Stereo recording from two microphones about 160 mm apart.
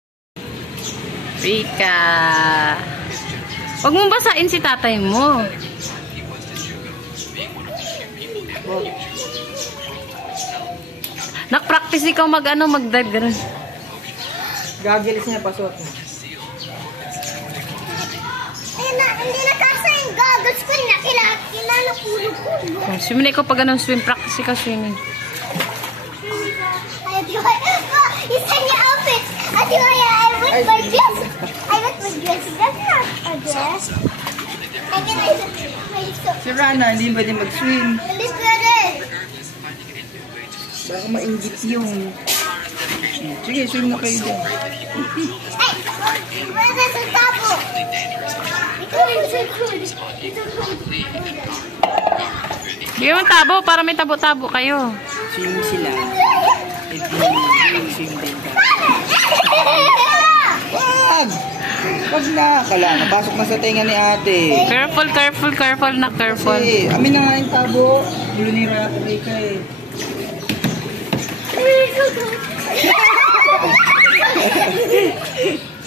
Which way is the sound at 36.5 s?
90° right.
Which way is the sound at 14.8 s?
90° right.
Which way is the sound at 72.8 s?
45° right (ahead or behind).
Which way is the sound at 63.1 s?
55° right (ahead or behind).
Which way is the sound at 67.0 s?
55° right (ahead or behind).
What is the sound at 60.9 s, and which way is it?
Music, 45° right (ahead or behind).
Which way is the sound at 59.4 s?
40° right (ahead or behind).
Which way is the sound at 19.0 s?
55° right (ahead or behind).